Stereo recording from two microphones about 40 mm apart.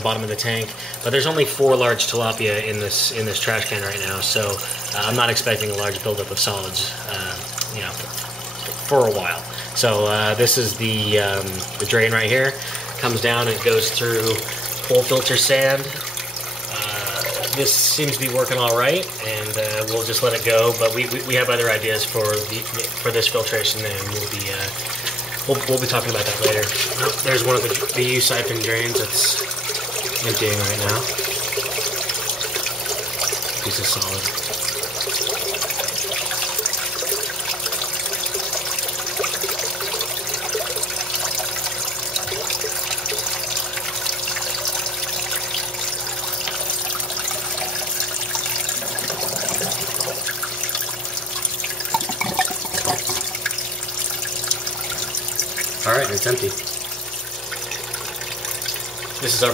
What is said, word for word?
bottom of the tank, but there's only four large tilapia in this in this trash can right now, so uh, I'm not expecting a large buildup of solids, uh, you know, for, for a while. So uh, this is the um, the drain right here. Comes down and it goes through full filter sand. Uh, this seems to be working all right, and uh, we'll just let it go. But we, we, we have other ideas for the for this filtration, and we'll be uh, we'll, we'll be talking about that later. Oh, there's one of the, the U-siphon drains that's emptying right now. Piece of solid. All right, it's empty. This is our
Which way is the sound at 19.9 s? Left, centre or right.
Centre.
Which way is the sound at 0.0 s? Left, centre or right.
Centre.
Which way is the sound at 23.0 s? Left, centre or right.
Centre.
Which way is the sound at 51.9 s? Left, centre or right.
Centre.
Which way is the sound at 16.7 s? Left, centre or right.
Centre.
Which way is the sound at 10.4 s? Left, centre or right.
Left.